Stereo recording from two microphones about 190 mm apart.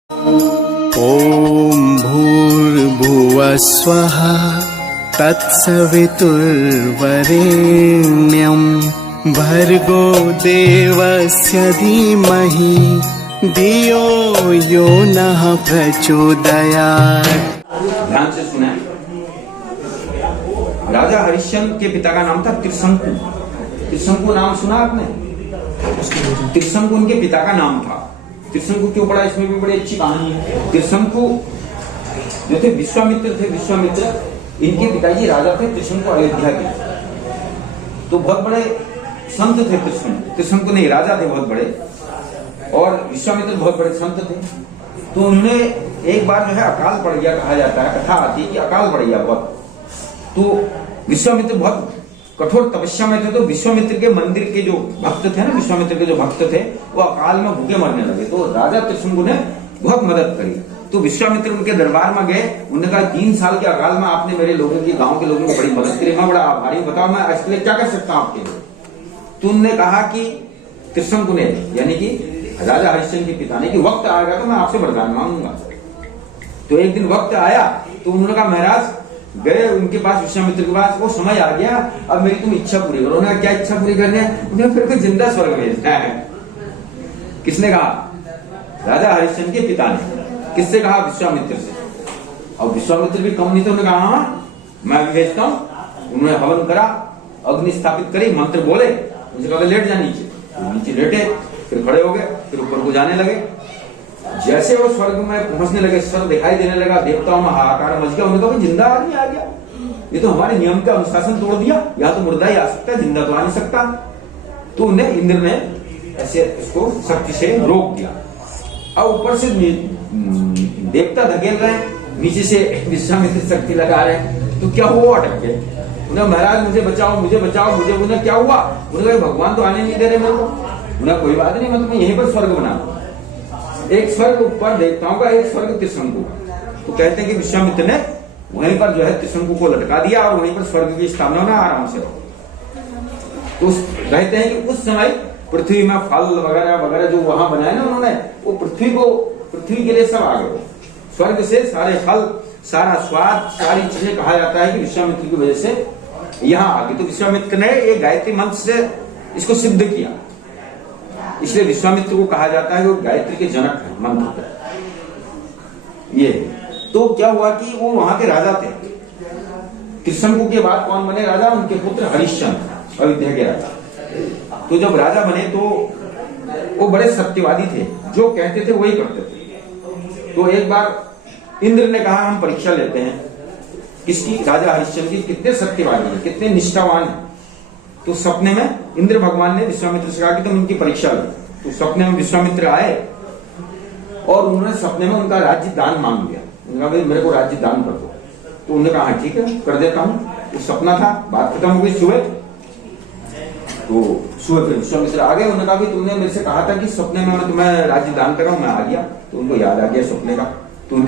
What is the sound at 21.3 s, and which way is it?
Speech, 50° left (ahead or behind).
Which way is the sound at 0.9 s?
Centre (ahead or behind).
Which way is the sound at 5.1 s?
Centre (ahead or behind).